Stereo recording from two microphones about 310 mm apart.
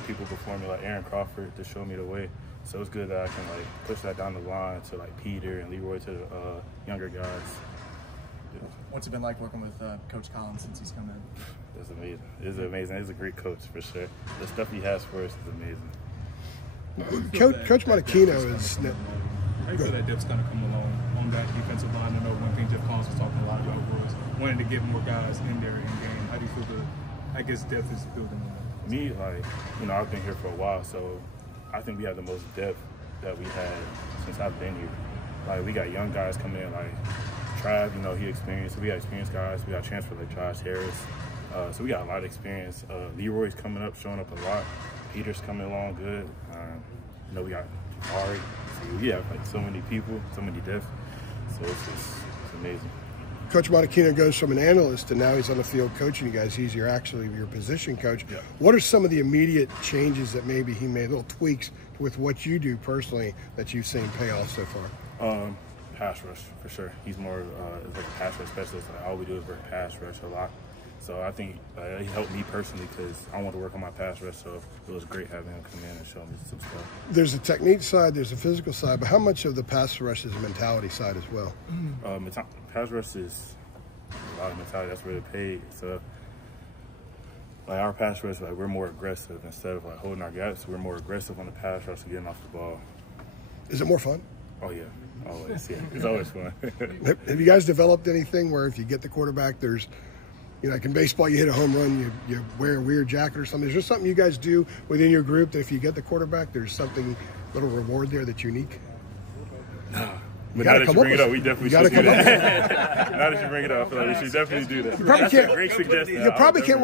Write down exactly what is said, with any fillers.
people before me, like Aaron Crawford, to show me the way. So it's good that I can like push that down the line to like Peter and Leroy, to the uh, younger guys. Yeah. What's it been like working with uh, Coach Collins since he's come in? It's amazing. It's amazing. He's a great coach for sure. The stuff he has for us is amazing. Coach, Coach Martino is. How do you feel that depth's going to come along on that defensive line? I know one thing Jeff Collins was talking a lot about was wanting to get more guys in there in game. How do you feel the, I guess, depth is building on that? Me, like, you know, I've been here for a while, so I think we have the most depth that we had since I've been here. Like, we got young guys coming in, like Trav, you know, he experienced. We got experienced guys. We got transfer like Josh Harris. Uh, so we got a lot of experience. Uh, Leroy's coming up, showing up a lot. Peter's coming along good. Um, you know, we got Ari. So we have like so many people, so many depth. So it's just it's amazing. Coach Martino goes from an analyst and now he's on the field coaching you guys. He's your actually your position coach. Yeah. What are some of the immediate changes that maybe he made, little tweaks with what you do personally that you've seen pay off so far? Um, pass rush for sure. He's more uh, like a pass rush specialist. Like all we do is work pass rush a lot. So I think uh, he helped me personally because I want to work on my pass rush, so it was great having him come in and show me some stuff. There's a technique side, there's a physical side, but how much of the pass rush is a mentality side as well? Mm-hmm. uh, pass rush is a lot of mentality. That's where they're paid. So like our pass rush, like we're more aggressive instead of like holding our gaps. We're more aggressive on the pass rush and getting off the ball. Is it more fun? Oh yeah, always. Yeah, it's always fun. Have you guys developed anything where if you get the quarterback, there's You know, like in baseball, you hit a home run, you, you wear a weird jacket or something. Is there something you guys do within your group that if you get the quarterback, there's something, little reward there that's unique? No. But now that you bring it up, we definitely should do that. Now that you bring it up, I feel like we should definitely do that. You probably can't, great suggestion. You probably can't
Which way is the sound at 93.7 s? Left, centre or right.
Left.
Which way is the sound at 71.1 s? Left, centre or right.
Centre.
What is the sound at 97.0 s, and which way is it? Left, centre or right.
Speech, left.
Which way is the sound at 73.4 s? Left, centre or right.
Centre.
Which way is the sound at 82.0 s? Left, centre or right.
Centre.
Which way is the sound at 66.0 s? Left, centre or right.
Centre.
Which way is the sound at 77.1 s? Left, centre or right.
Left.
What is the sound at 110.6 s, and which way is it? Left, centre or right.
A man's voice, left.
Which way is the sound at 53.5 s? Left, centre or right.
Left.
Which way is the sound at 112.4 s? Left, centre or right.
Left.